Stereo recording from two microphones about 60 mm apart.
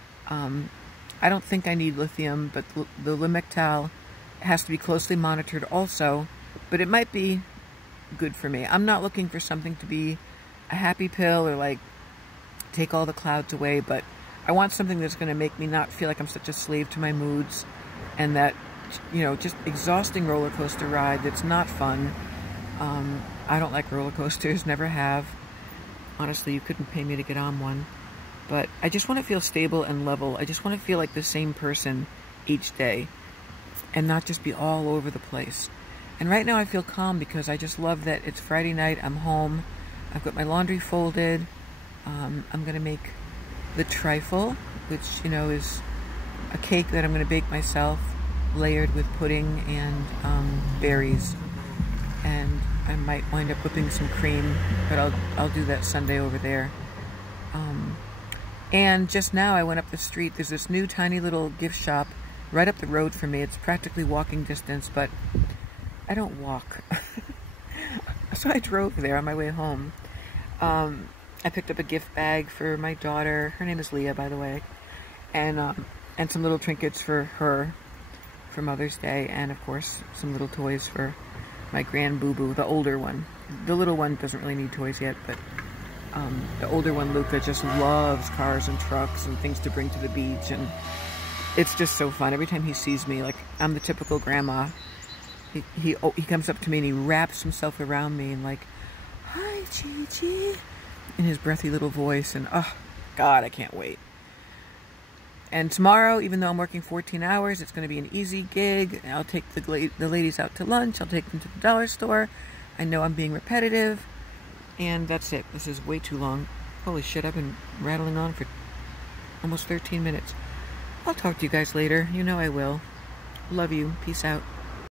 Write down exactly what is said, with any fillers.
Um, I don't think I need lithium, but the Lamictal has to be closely monitored also, but it might be good for me. I'm not looking for something to be a happy pill or like take all the clouds away, but I want something that's going to make me not feel like I'm such a slave to my moods and that, you know, just exhausting roller coaster ride that's not fun. Um, I don't like roller coasters, never have. Honestly, you couldn't pay me to get on one. But I just want to feel stable and level. I just want to feel like the same person each day and not just be all over the place. And right now I feel calm because I just love that it's Friday night, I'm home, I've got my laundry folded, um, I'm going to make the trifle, which, you know, is a cake that I'm going to bake myself, layered with pudding and um, berries. And I might wind up whipping some cream, but I'll, I'll do that Sunday over there. Um, and just now I went up the street, there's this new tiny little gift shop right up the road from me. It's practically walking distance, but I don't walk. So I drove there on my way home. Um, I picked up a gift bag for my daughter. Her name is Leah, by the way. And, um, and some little trinkets for her for Mother's Day. And, of course, some little toys for my grand boo-boo, the older one. The little one doesn't really need toys yet, but um, the older one, Luca, just loves cars and trucks and things to bring to the beach. And it's just so fun. Every time he sees me, like, I'm the typical grandma. He, he, oh, he comes up to me and he wraps himself around me and like, hi, Gigi, in his breathy little voice. And, oh, God, I can't wait. And tomorrow, even though I'm working fourteen hours, it's going to be an easy gig. I'll take the, the ladies out to lunch. I'll take them to the dollar store. I know I'm being repetitive. And that's it. This is way too long. Holy shit, I've been rattling on for almost thirteen minutes. I'll talk to you guys later. You know I will. Love you. Peace out.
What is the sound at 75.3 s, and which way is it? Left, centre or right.
Speech, left.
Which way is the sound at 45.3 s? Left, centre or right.
Left.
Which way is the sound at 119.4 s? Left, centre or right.
Left.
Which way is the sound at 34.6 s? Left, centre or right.
Left.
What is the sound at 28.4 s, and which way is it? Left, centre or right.
Speech, left.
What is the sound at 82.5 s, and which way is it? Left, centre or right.
Speech, left.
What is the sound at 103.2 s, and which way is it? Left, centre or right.
Speech, left.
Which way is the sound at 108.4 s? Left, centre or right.
Left.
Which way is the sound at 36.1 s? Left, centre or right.
Left.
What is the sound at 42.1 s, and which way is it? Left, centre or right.
Speech, left.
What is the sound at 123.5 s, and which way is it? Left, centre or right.
Speech, left.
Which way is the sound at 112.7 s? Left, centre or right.
Left.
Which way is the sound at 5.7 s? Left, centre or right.
Left.